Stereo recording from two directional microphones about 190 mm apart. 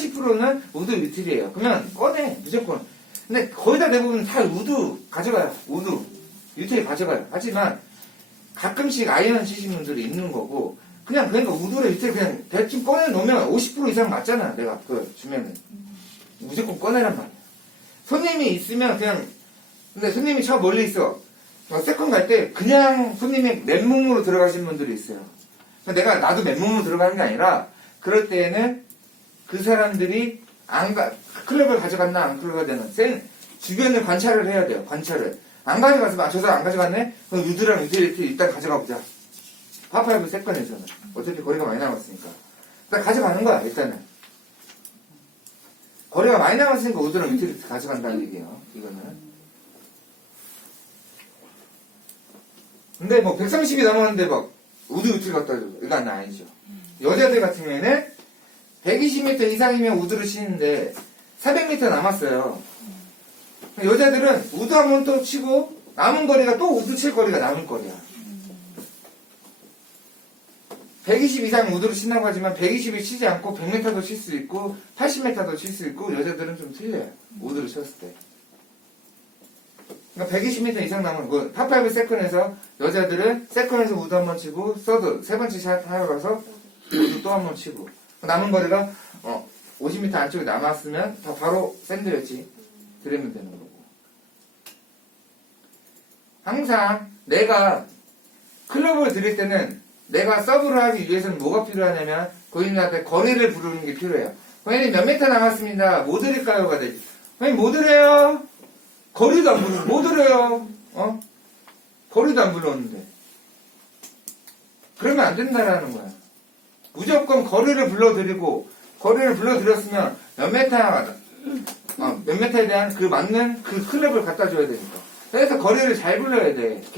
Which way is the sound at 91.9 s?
20° left (ahead or behind).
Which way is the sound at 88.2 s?
20° left (ahead or behind).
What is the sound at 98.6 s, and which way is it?
Speech, 20° left (ahead or behind).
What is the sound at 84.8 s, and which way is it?
Speech, 20° left (ahead or behind).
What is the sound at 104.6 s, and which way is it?
Speech, 20° left (ahead or behind).